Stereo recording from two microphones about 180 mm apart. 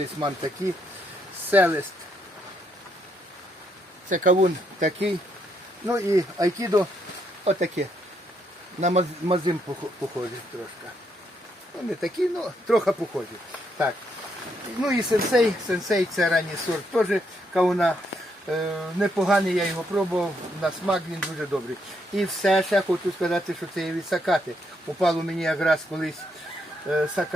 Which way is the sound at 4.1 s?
45° right (ahead or behind).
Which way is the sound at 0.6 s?
20° right (ahead or behind).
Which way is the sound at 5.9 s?
15° right (ahead or behind).